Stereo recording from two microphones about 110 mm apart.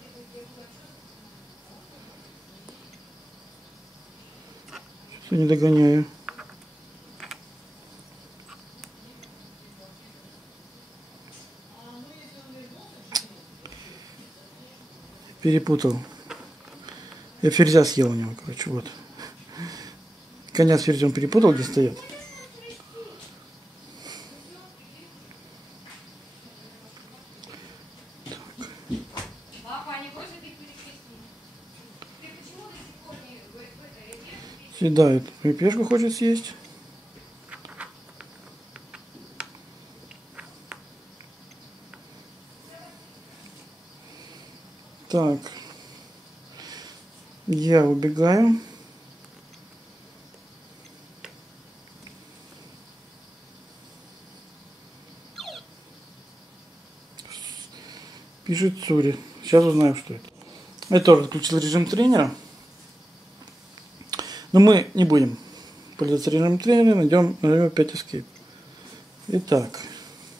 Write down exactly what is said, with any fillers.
Что-то не догоняю. Перепутал. Я ферзя съел у него, короче, вот. Коня с ферзем перепутал, где стоят. Съедает. И пешку хочет съесть. Так. Я убегаю. Пишет Цури. Сейчас узнаем, что это. Я тоже отключил режим тренера. Но мы не будем пользоваться режимом тренера. Найдем, найдем опять Escape. Итак.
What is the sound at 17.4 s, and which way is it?
Speech, 40° right (ahead or behind).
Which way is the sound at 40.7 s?
5° right (ahead or behind).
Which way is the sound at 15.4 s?
35° right (ahead or behind).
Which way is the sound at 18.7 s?
35° right (ahead or behind).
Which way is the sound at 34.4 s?
35° right (ahead or behind).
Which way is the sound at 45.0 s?
40° right (ahead or behind).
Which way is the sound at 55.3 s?
Centre (ahead or behind).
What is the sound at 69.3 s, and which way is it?
Speech, 35° right (ahead or behind).